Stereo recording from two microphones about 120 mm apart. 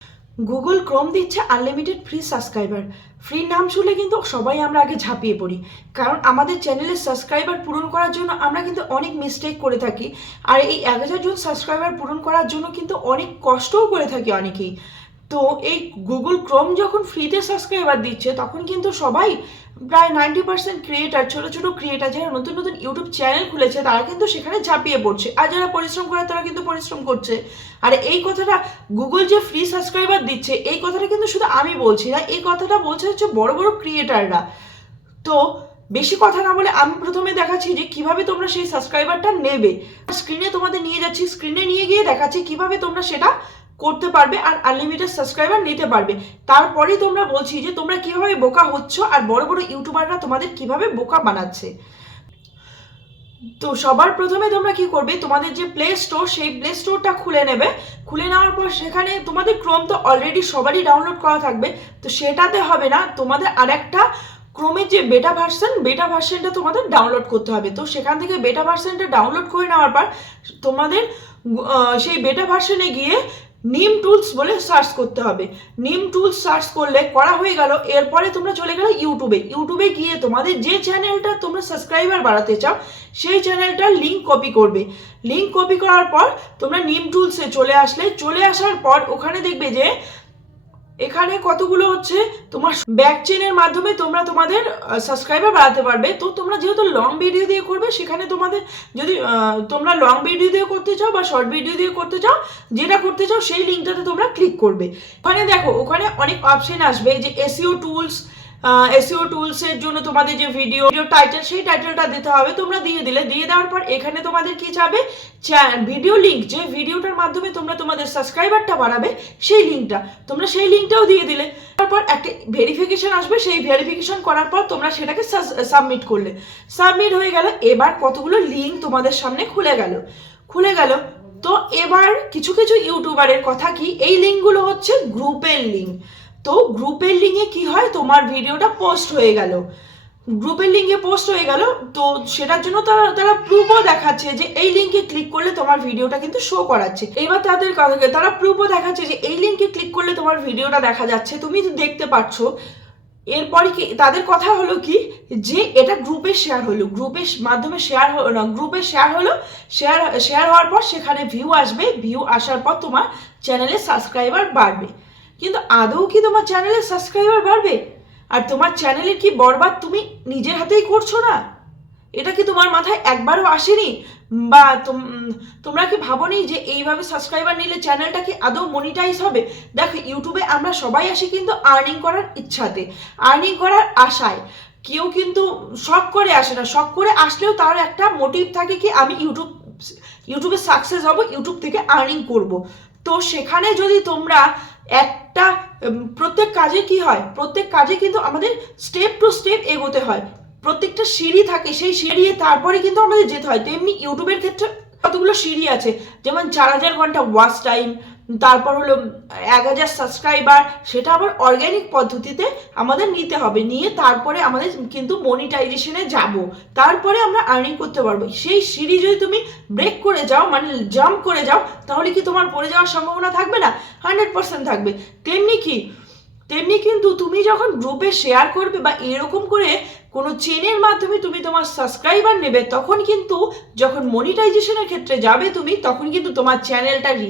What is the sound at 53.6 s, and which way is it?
A woman's voice, 25° right (ahead or behind).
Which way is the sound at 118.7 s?
25° right (ahead or behind).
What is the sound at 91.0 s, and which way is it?
Speech, 25° right (ahead or behind).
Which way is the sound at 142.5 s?
25° right (ahead or behind).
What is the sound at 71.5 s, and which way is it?
Speech, 25° right (ahead or behind).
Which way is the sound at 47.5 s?
25° right (ahead or behind).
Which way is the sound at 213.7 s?
20° right (ahead or behind).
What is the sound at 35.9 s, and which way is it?
A woman's voice, 20° right (ahead or behind).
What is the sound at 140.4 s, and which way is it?
A woman's voice, 25° right (ahead or behind).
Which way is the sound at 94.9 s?
25° right (ahead or behind).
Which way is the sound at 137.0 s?
25° right (ahead or behind).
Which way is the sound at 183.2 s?
25° right (ahead or behind).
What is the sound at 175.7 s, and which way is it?
A woman's voice, 25° right (ahead or behind).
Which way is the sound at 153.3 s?
25° right (ahead or behind).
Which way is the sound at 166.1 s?
25° right (ahead or behind).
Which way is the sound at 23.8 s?
20° right (ahead or behind).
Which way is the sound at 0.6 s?
20° right (ahead or behind).